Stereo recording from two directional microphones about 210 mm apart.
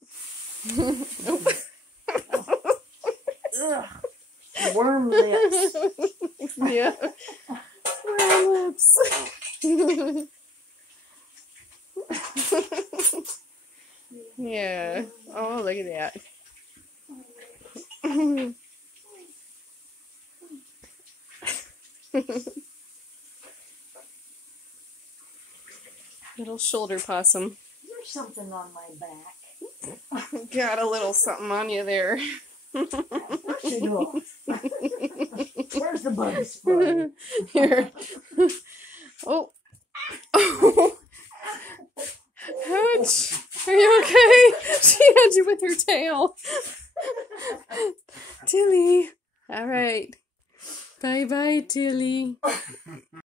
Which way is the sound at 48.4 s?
10° left (ahead or behind).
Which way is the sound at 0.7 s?
20° right (ahead or behind).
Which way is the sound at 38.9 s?
10° right (ahead or behind).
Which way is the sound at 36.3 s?
10° right (ahead or behind).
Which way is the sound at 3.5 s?
20° right (ahead or behind).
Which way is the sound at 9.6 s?
5° left (ahead or behind).